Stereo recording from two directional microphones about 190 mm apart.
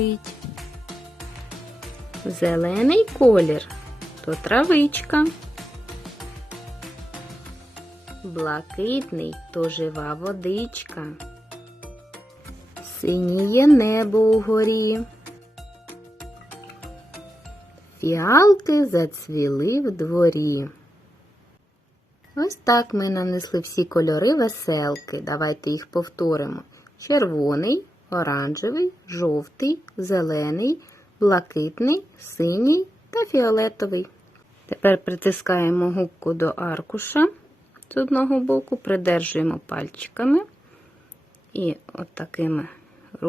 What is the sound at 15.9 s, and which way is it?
Music, centre (ahead or behind).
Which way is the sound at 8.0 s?
5° left (ahead or behind).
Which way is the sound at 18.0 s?
15° left (ahead or behind).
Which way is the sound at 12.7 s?
15° left (ahead or behind).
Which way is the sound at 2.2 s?
Centre (ahead or behind).